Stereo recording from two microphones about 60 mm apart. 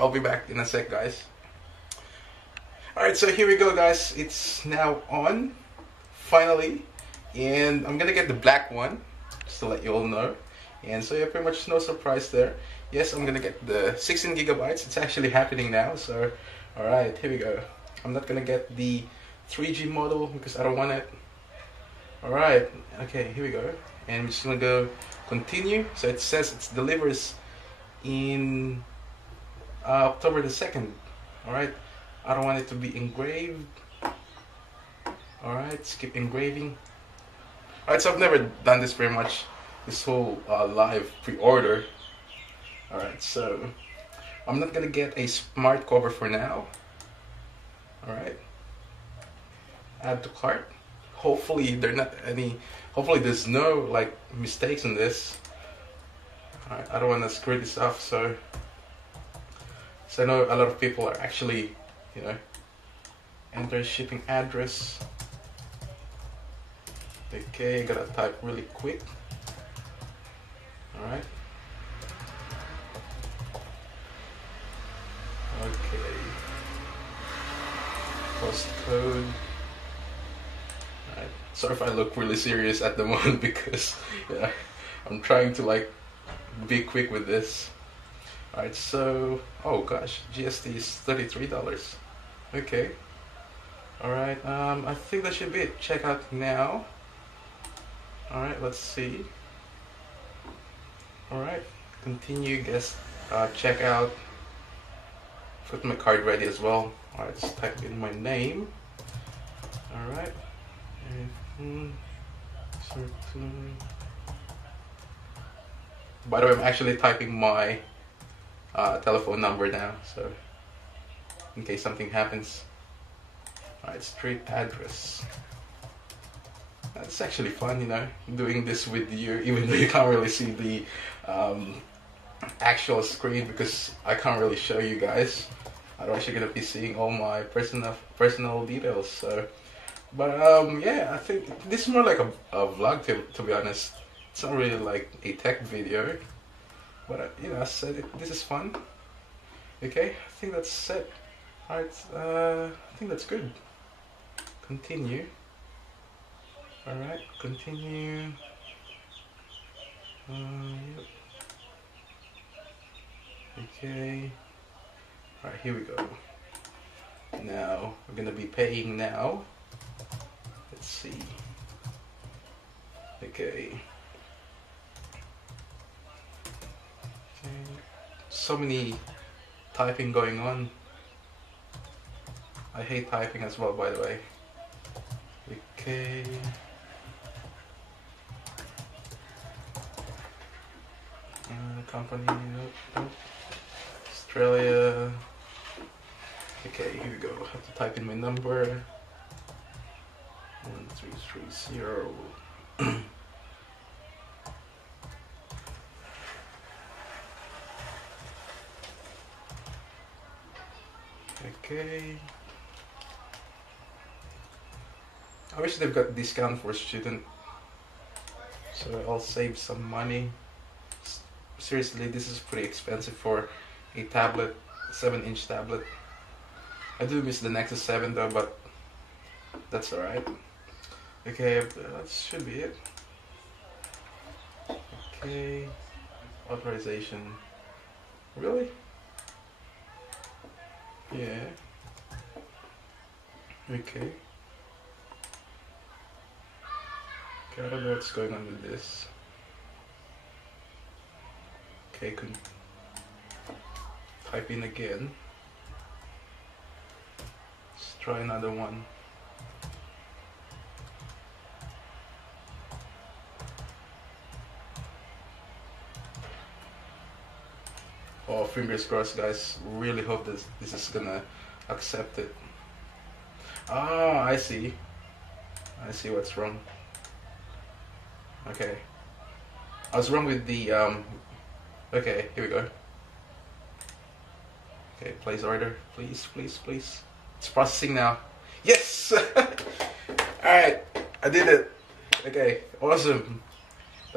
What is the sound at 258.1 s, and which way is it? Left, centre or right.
A man's voice, centre.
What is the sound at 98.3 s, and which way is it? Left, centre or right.
Speech, centre.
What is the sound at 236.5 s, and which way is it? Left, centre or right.
Speech, centre.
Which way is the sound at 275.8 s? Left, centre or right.
Centre.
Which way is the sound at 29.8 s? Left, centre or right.
Centre.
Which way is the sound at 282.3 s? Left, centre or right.
Centre.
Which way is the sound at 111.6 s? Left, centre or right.
Centre.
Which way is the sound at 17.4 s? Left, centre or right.
Centre.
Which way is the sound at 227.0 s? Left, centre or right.
Centre.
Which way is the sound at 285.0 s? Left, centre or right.
Centre.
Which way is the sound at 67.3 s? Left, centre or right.
Right.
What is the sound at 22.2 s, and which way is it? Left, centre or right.
Speech, centre.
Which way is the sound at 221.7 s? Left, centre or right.
Centre.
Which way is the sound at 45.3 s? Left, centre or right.
Centre.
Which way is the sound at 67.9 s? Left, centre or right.
Centre.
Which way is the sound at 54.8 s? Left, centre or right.
Right.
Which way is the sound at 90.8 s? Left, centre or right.
Centre.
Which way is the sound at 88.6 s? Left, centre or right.
Centre.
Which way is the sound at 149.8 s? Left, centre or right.
Centre.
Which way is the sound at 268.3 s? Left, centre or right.
Right.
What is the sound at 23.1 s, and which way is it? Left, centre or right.
Speech, centre.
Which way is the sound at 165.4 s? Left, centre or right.
Right.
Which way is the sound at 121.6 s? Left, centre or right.
Centre.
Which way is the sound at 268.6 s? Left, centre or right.
Centre.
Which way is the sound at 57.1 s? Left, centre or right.
Centre.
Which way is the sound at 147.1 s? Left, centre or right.
Centre.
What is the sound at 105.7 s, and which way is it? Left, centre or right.
Speech, centre.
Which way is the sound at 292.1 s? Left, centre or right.
Centre.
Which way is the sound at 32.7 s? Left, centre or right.
Centre.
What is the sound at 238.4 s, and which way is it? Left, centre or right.
Speech, centre.